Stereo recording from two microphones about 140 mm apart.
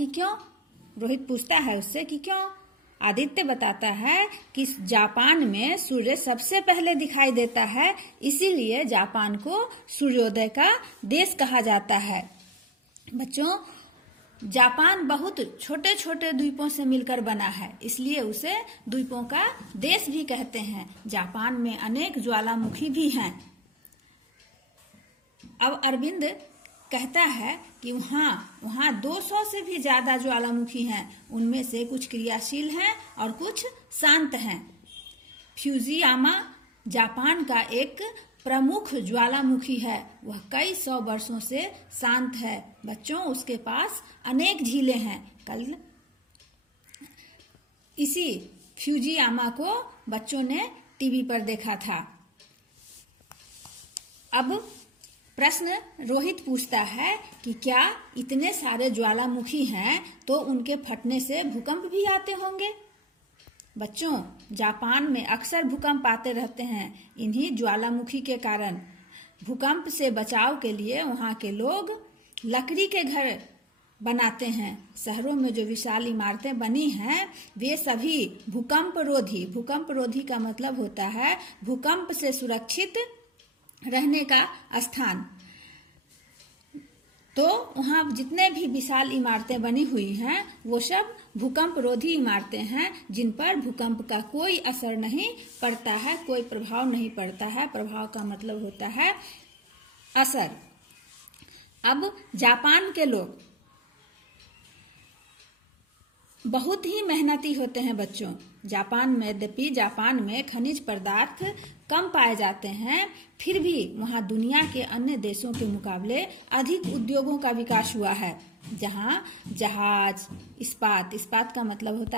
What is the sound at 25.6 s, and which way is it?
A woman's voice, 70° right (ahead or behind).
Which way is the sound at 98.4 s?
85° right.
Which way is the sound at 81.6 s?
85° right.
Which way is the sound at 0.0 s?
65° right (ahead or behind).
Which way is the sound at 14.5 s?
60° right (ahead or behind).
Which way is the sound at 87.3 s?
90° right.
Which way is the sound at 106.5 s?
90° right.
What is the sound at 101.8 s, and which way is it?
A woman's voice, 90° right.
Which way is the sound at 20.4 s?
60° right (ahead or behind).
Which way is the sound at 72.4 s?
70° right (ahead or behind).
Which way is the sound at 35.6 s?
65° right (ahead or behind).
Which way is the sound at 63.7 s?
65° right (ahead or behind).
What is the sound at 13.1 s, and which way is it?
A woman's voice, 90° right.